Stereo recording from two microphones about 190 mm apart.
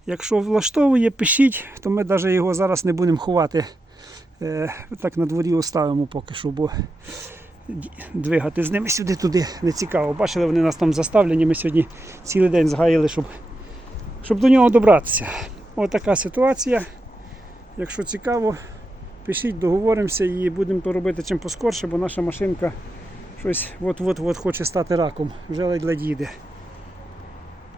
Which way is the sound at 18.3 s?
15° right (ahead or behind).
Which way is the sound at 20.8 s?
5° left (ahead or behind).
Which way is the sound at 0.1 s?
5° right (ahead or behind).